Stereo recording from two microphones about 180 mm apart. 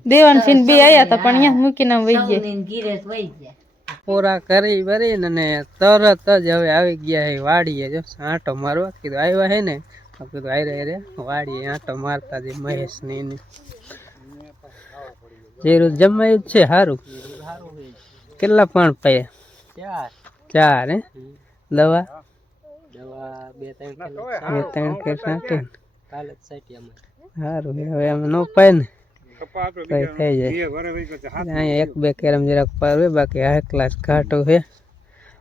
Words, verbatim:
દેવાનસિંહ બે આયા હતા પણ અહીંયા મૂકીને વહી ગયા ગીરે વહી ગયા પૂરા કરી ભરીને ને તરત જ હવે આવી ગયા હે વાડીએ જો આંટો મારવા કીધું આવ્યા હે ને કીધું આયરે આયરે વાડીએ આંટો મારતા જે મહેશ ની જેરું જમાયું છે સારું કેટલા પણ પાયા ચાર ચાર હે દવા દવા બે ત્રણ બે ત્રણ કે સાટે કાલે સાટિયા સારું હવે અમે નો પાય ને થઈ જાય એક બે કેરમ જરાક પારવે બાકી આ ક્લાસ ઘાટો છે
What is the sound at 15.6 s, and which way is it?
A woman's voice, 10° left (ahead or behind).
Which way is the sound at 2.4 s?
15° right (ahead or behind).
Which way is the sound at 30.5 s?
65° right (ahead or behind).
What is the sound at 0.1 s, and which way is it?
A woman's voice, 10° left (ahead or behind).